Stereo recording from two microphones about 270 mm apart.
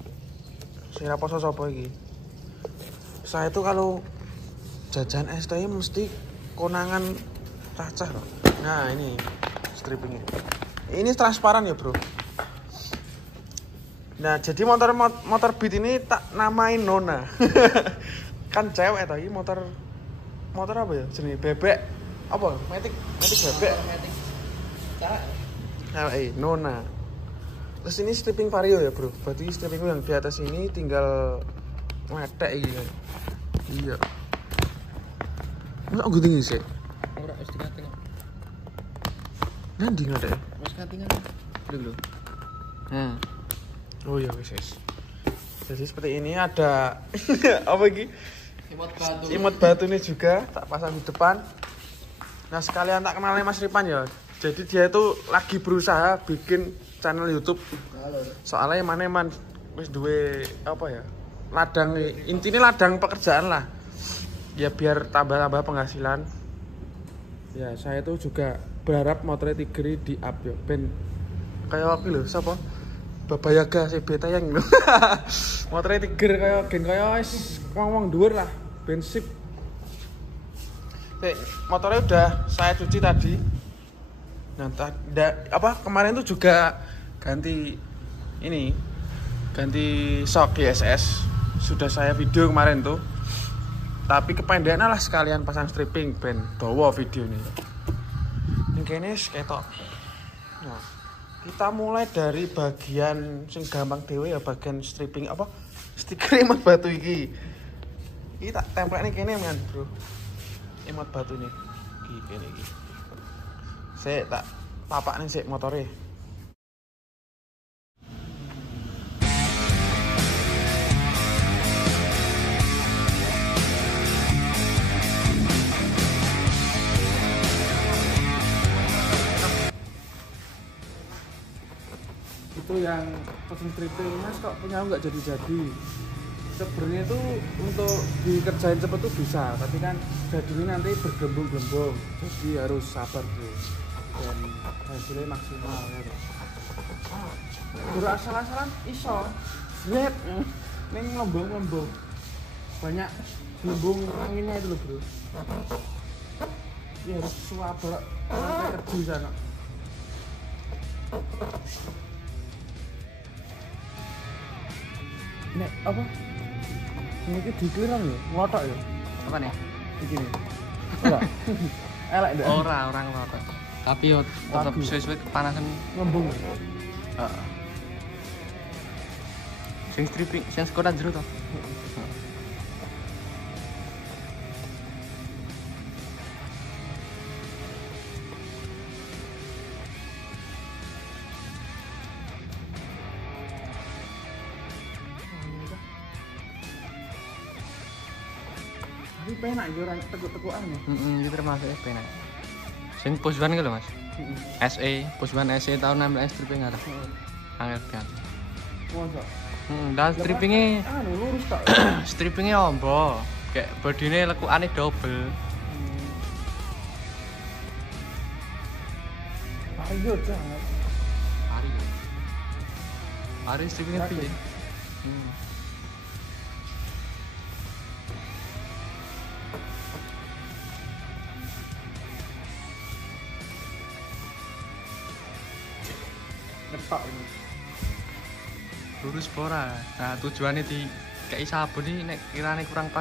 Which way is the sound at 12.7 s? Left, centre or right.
Centre.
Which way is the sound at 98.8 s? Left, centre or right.
Centre.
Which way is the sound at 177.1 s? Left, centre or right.
Centre.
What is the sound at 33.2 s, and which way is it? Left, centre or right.
Walk, centre.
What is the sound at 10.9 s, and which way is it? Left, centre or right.
Speech, centre.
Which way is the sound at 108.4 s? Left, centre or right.
Centre.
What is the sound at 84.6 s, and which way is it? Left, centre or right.
A man's voice, centre.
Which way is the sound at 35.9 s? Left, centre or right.
Centre.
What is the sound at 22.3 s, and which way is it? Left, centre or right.
Speech, centre.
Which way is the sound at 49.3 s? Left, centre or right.
Centre.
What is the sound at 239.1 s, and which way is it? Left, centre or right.
Speech, centre.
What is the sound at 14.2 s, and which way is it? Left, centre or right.
A man's voice, centre.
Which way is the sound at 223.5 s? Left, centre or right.
Centre.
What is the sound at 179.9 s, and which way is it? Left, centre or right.
Speech, centre.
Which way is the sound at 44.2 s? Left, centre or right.
Centre.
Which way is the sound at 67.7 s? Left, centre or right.
Centre.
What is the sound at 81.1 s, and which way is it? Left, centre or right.
Speech, centre.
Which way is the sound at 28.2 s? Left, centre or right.
Centre.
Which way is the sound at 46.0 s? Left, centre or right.
Centre.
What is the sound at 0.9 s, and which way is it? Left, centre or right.
A man's voice, centre.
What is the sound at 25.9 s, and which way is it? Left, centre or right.
Speech, centre.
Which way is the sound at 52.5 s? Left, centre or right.
Centre.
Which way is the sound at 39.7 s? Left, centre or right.
Centre.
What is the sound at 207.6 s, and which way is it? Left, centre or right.
Speech, centre.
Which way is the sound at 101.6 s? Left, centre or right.
Centre.